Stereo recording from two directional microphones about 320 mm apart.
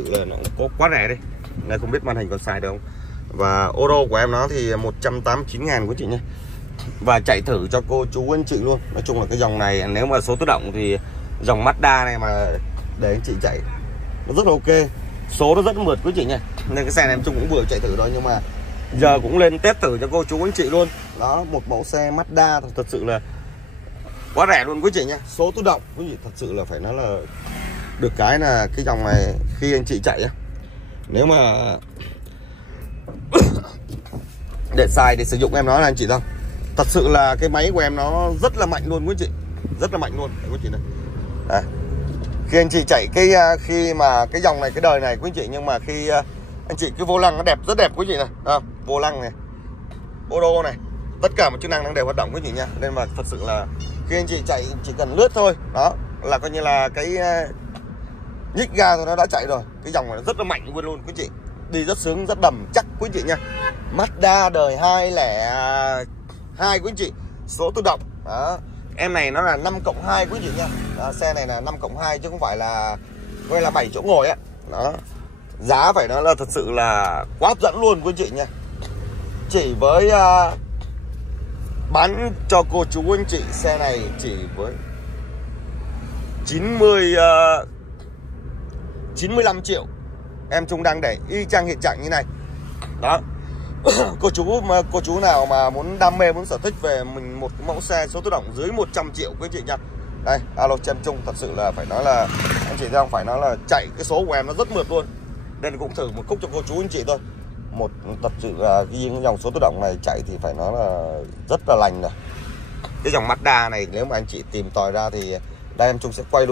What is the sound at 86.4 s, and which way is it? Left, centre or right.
A man's voice, centre.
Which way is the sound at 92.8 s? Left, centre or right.
Centre.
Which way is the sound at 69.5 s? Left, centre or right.
Centre.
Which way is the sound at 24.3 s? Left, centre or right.
Centre.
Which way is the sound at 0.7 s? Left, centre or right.
Centre.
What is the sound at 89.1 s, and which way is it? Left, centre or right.
A man's voice, centre.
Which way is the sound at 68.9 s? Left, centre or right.
Centre.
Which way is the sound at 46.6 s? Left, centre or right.
Centre.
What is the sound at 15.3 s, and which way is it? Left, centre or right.
Speech, centre.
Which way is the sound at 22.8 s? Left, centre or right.
Centre.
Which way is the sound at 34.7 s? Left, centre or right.
Centre.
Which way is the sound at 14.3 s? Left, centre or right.
Left.